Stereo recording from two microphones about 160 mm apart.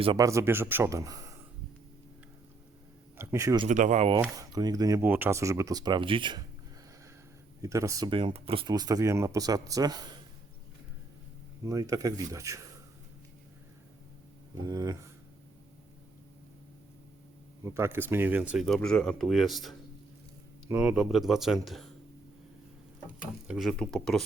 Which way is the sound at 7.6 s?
20° right (ahead or behind).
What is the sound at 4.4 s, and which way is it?
Speech, 20° right (ahead or behind).